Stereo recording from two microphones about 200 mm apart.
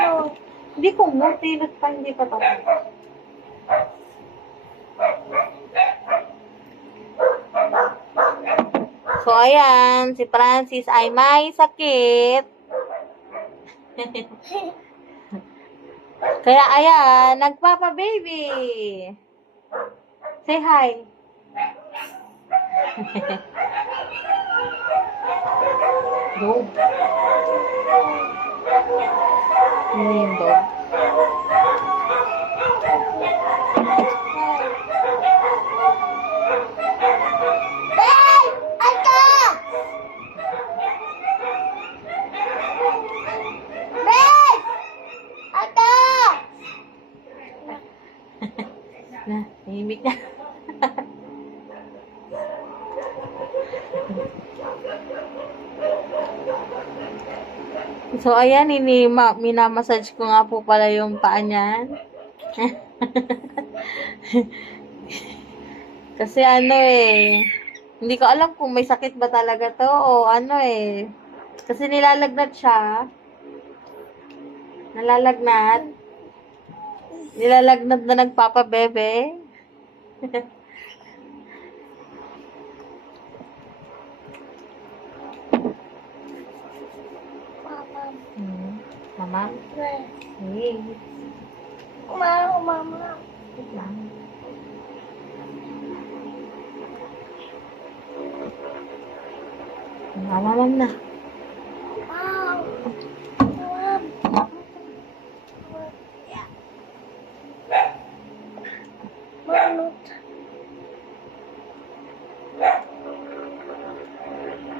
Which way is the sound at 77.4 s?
30° left (ahead or behind).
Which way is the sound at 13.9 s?
30° left (ahead or behind).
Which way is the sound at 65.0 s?
30° left (ahead or behind).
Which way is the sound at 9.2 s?
30° left (ahead or behind).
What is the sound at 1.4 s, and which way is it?
A woman's voice, 30° left (ahead or behind).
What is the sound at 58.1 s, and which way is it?
A woman's voice, 25° left (ahead or behind).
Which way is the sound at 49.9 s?
30° left (ahead or behind).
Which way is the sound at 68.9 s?
30° left (ahead or behind).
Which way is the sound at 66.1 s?
30° left (ahead or behind).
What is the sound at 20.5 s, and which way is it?
A woman's voice, 30° left (ahead or behind).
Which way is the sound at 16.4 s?
30° left (ahead or behind).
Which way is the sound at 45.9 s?
25° left (ahead or behind).